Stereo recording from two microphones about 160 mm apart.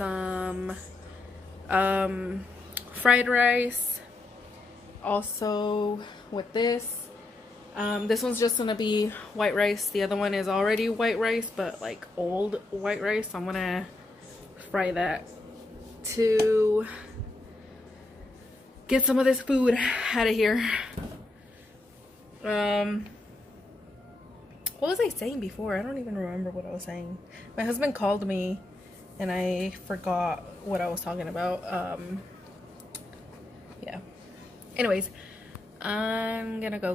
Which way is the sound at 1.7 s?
10° right (ahead or behind).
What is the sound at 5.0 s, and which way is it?
Speech, 10° left (ahead or behind).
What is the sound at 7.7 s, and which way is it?
Speech, centre (ahead or behind).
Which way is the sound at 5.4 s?
25° left (ahead or behind).